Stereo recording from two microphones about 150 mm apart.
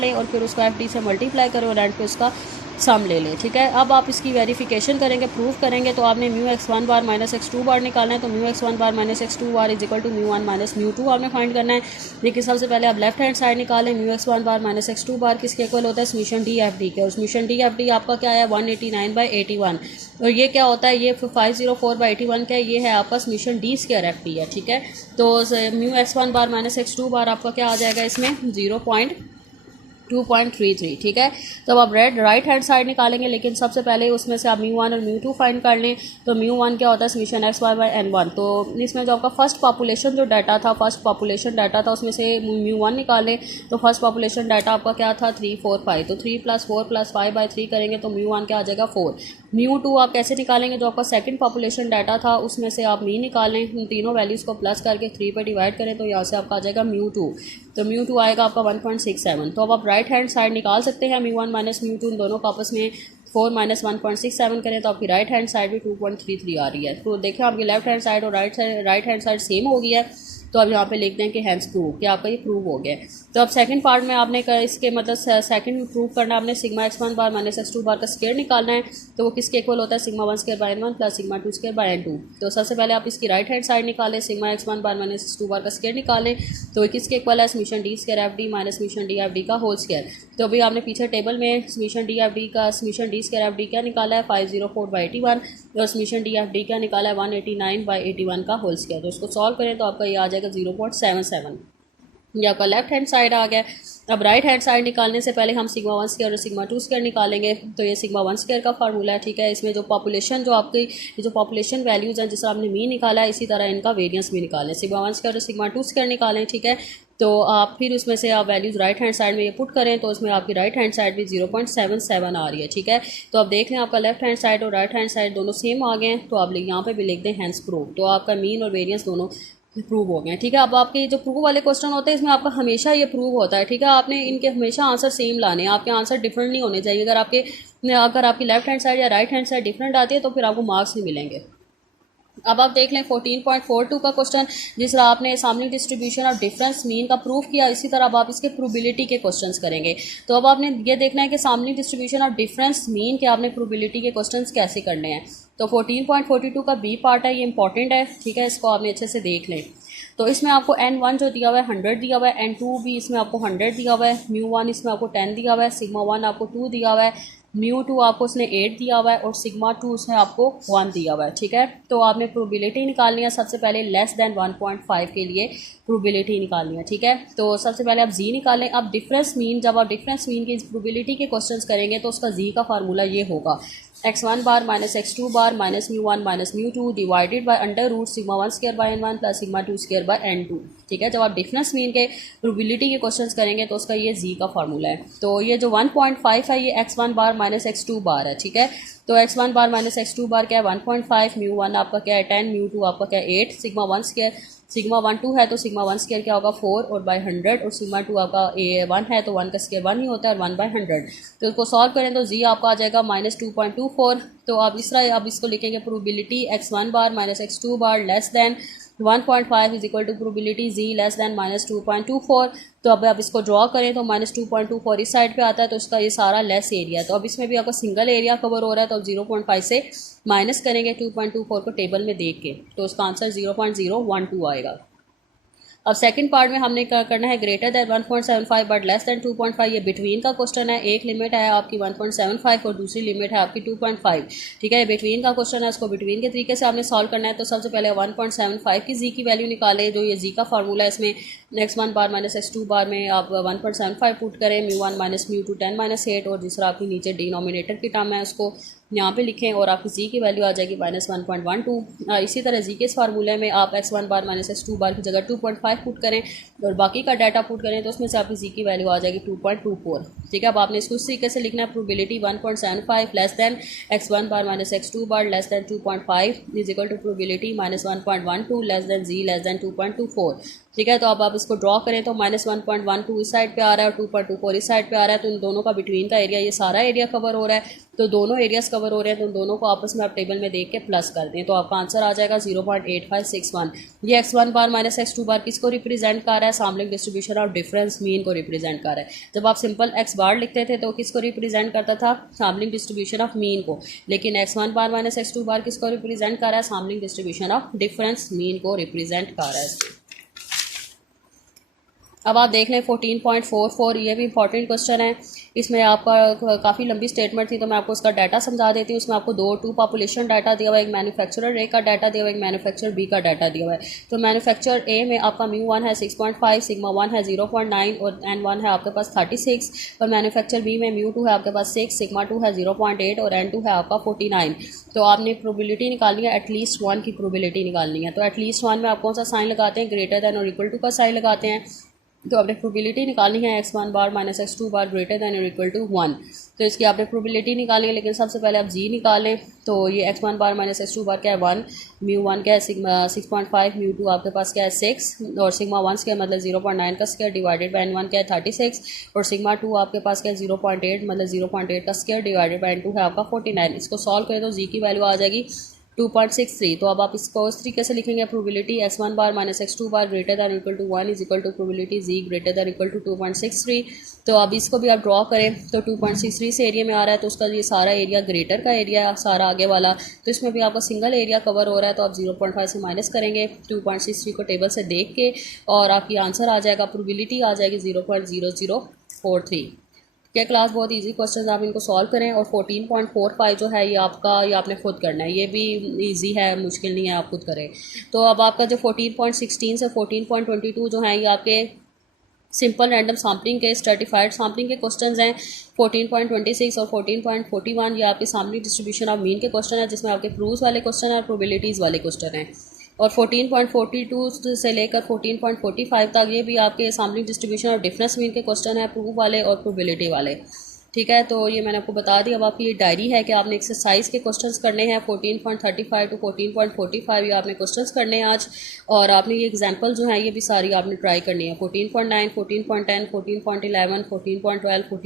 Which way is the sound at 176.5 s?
30° right (ahead or behind).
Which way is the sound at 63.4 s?
30° right (ahead or behind).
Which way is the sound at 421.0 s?
40° right (ahead or behind).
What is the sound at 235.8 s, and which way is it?
Speech, 35° right (ahead or behind).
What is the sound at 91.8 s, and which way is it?
A woman's voice, 35° right (ahead or behind).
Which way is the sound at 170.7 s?
40° right (ahead or behind).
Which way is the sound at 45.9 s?
35° right (ahead or behind).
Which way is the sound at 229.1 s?
30° right (ahead or behind).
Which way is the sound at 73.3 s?
35° right (ahead or behind).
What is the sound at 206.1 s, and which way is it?
A woman's voice, 25° right (ahead or behind).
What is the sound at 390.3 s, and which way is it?
A woman's voice, 40° right (ahead or behind).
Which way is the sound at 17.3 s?
40° right (ahead or behind).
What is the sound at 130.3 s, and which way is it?
Speech, 35° right (ahead or behind).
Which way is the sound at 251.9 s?
30° right (ahead or behind).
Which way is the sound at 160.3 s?
25° right (ahead or behind).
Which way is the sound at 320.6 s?
30° right (ahead or behind).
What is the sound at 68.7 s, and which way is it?
A woman's voice, 35° right (ahead or behind).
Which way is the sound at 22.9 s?
40° right (ahead or behind).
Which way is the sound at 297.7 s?
35° right (ahead or behind).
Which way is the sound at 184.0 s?
25° right (ahead or behind).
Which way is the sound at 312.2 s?
35° right (ahead or behind).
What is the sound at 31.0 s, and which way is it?
A woman's voice, 30° right (ahead or behind).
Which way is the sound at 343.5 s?
35° right (ahead or behind).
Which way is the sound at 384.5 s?
40° right (ahead or behind).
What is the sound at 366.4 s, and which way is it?
Speech, 35° right (ahead or behind).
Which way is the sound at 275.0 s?
40° right (ahead or behind).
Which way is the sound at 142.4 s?
45° right (ahead or behind).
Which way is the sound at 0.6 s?
40° right (ahead or behind).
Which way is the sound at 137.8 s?
35° right (ahead or behind).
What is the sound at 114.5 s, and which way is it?
Speech, 30° right (ahead or behind).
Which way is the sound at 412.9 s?
40° right (ahead or behind).